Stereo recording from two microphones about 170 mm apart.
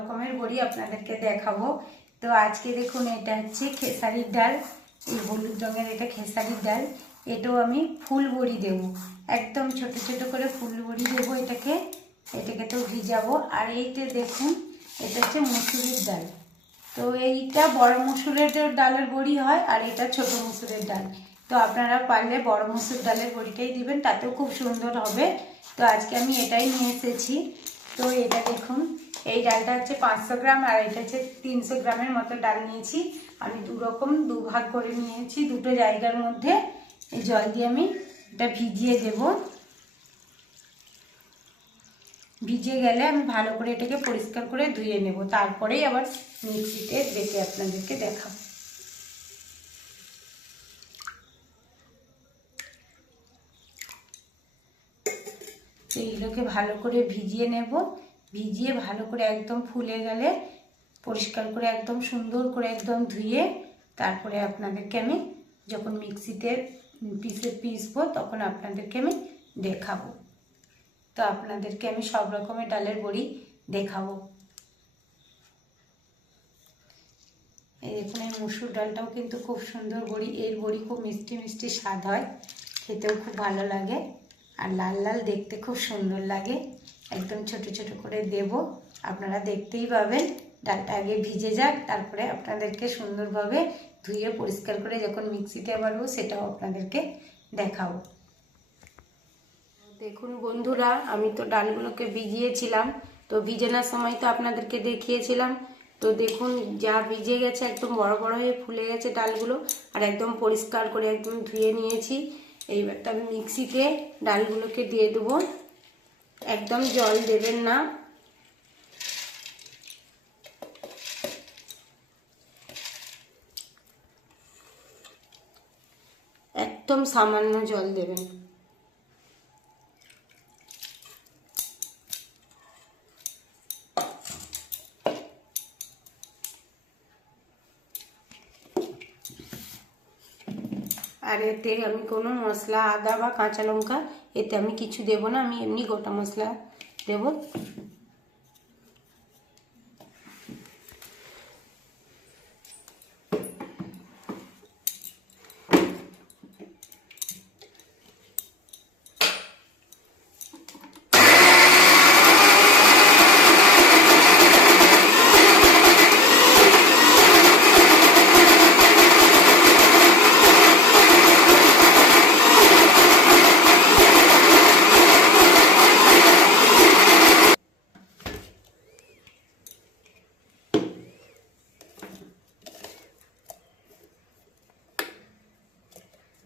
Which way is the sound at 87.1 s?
15° right (ahead or behind).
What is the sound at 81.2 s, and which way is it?
A woman's voice, 25° right (ahead or behind).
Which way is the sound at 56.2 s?
15° right (ahead or behind).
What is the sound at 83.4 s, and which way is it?
A woman's voice, 20° right (ahead or behind).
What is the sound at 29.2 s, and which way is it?
A woman's voice, 15° right (ahead or behind).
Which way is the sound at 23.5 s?
15° right (ahead or behind).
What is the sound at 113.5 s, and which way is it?
A woman's voice, 20° right (ahead or behind).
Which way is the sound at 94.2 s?
15° right (ahead or behind).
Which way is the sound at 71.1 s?
10° right (ahead or behind).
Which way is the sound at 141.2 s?
20° right (ahead or behind).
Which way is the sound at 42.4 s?
5° right (ahead or behind).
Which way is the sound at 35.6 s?
15° right (ahead or behind).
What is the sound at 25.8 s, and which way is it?
A woman's voice, 15° right (ahead or behind).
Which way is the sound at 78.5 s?
25° right (ahead or behind).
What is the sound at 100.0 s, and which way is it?
A woman's voice, 20° right (ahead or behind).